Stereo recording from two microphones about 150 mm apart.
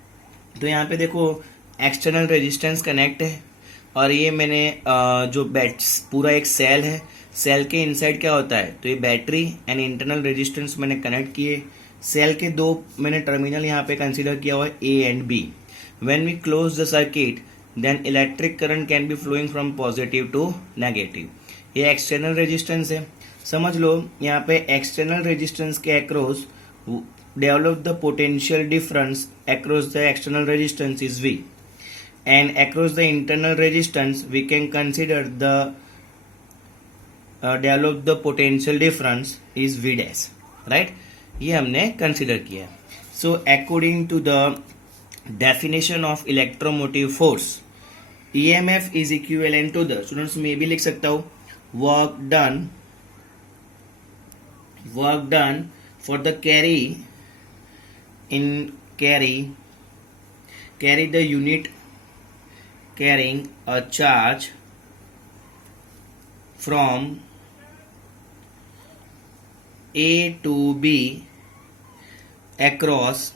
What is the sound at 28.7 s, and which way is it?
Speech, 60° right (ahead or behind).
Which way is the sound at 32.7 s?
55° right (ahead or behind).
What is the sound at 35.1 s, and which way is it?
Speech, 60° right (ahead or behind).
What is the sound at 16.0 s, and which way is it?
Speech, 40° right (ahead or behind).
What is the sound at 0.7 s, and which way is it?
Speech, 50° right (ahead or behind).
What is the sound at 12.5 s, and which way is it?
Speech, 60° right (ahead or behind).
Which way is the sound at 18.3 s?
40° right (ahead or behind).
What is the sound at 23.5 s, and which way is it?
Speech, 60° right (ahead or behind).